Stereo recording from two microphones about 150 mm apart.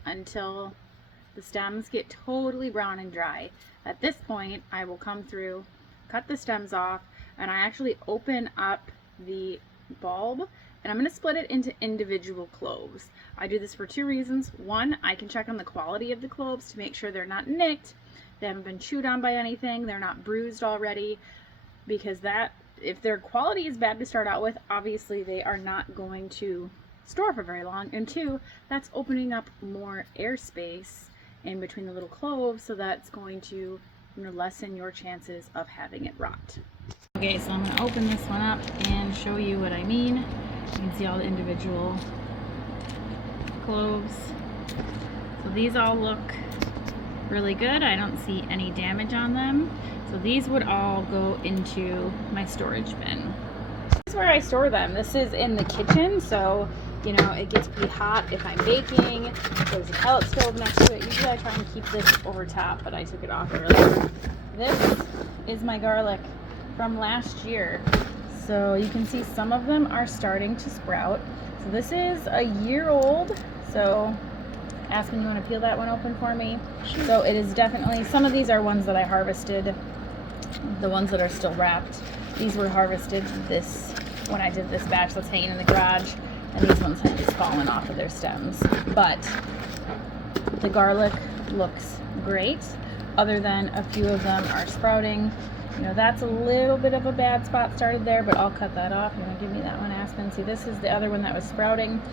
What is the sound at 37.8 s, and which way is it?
Speech, 15° left (ahead or behind).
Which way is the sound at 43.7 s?
60° left (ahead or behind).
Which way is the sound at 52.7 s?
45° left (ahead or behind).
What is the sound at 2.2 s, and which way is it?
A woman's voice, 20° left (ahead or behind).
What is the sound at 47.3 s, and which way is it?
Speech, 60° left (ahead or behind).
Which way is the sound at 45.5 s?
65° left (ahead or behind).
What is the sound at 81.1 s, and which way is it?
Speech, 30° left (ahead or behind).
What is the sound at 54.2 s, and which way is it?
Speech, 15° left (ahead or behind).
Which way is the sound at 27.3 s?
20° left (ahead or behind).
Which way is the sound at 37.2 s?
45° left (ahead or behind).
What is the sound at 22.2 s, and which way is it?
A woman's voice, 25° left (ahead or behind).